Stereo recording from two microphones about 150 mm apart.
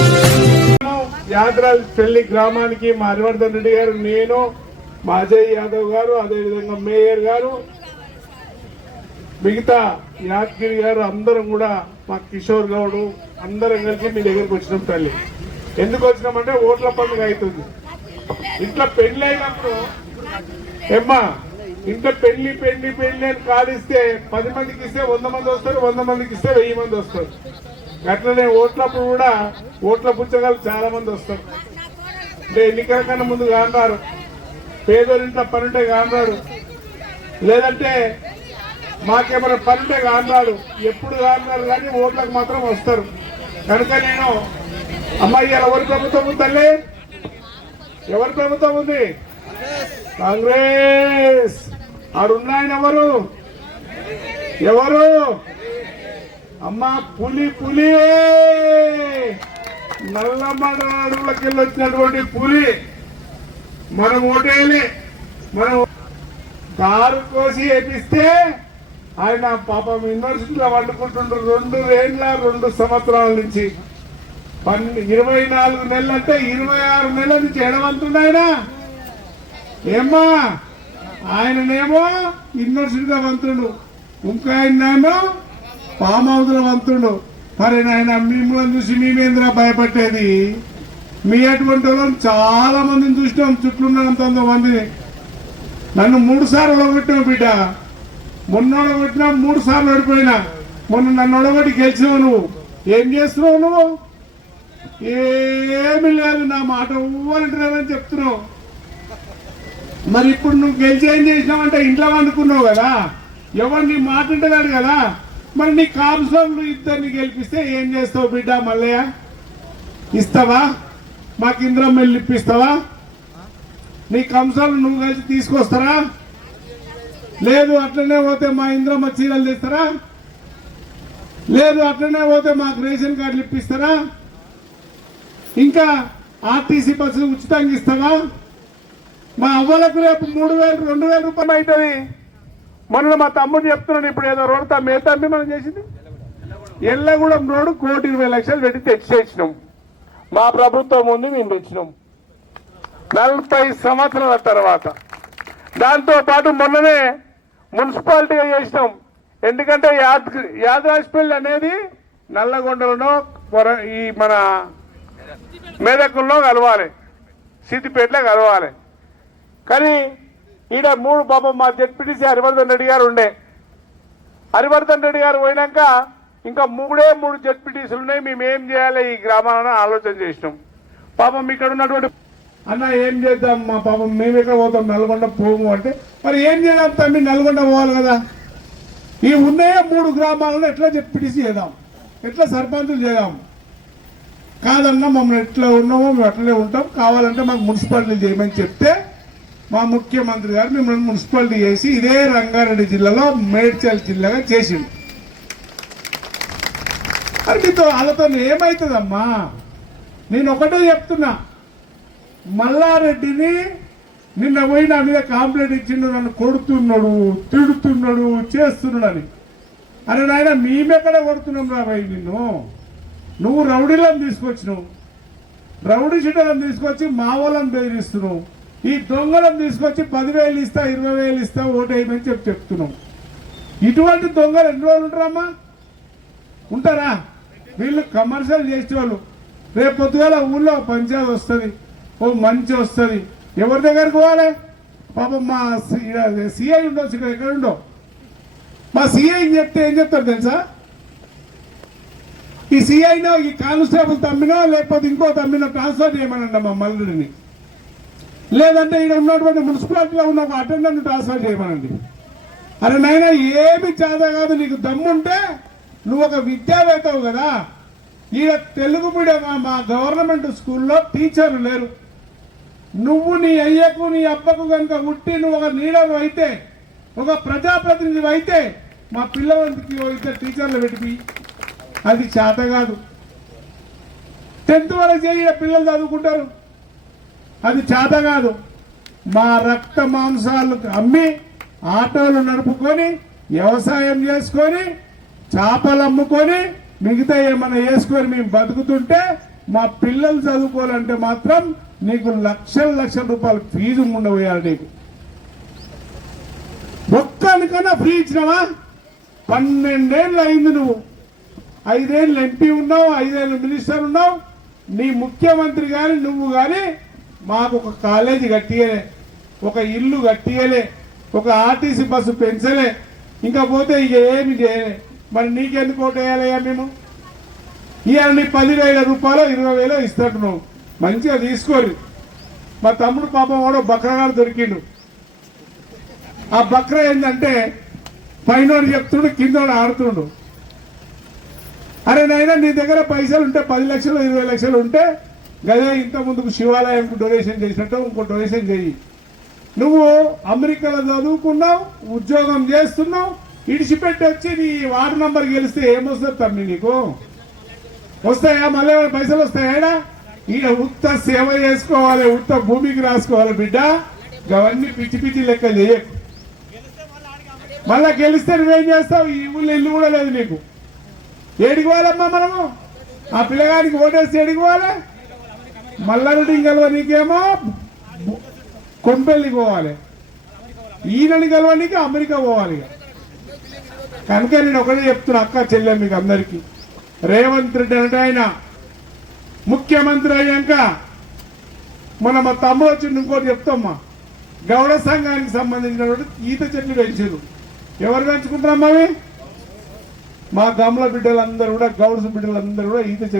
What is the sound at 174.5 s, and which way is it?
A man's voice, 25° left (ahead or behind).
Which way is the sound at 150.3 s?
40° left (ahead or behind).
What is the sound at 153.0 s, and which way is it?
A man's voice, 25° left (ahead or behind).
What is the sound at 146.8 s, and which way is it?
A man's voice, 15° left (ahead or behind).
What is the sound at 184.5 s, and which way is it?
A man's voice, 45° right (ahead or behind).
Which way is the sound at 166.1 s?
15° left (ahead or behind).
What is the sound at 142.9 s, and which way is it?
A man's voice, 25° left (ahead or behind).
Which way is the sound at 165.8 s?
15° left (ahead or behind).